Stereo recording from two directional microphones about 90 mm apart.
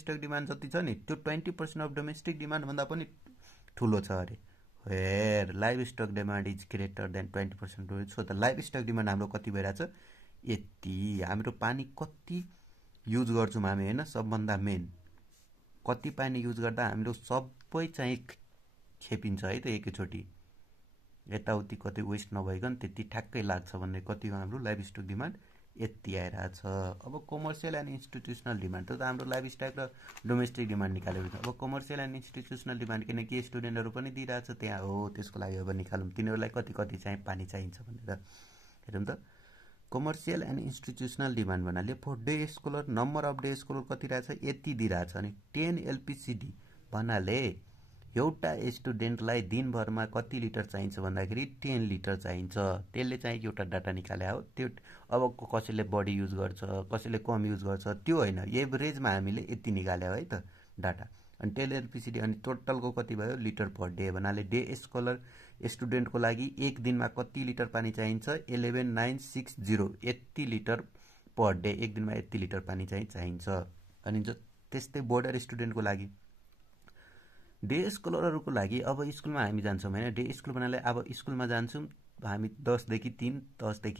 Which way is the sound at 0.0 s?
30° right (ahead or behind).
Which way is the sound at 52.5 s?
15° right (ahead or behind).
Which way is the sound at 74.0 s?
60° right (ahead or behind).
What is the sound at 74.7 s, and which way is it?
Speech, 35° right (ahead or behind).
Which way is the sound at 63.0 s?
40° right (ahead or behind).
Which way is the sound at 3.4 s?
30° right (ahead or behind).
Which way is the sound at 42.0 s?
45° right (ahead or behind).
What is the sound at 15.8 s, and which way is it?
Speech, 35° right (ahead or behind).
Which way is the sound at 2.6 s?
50° right (ahead or behind).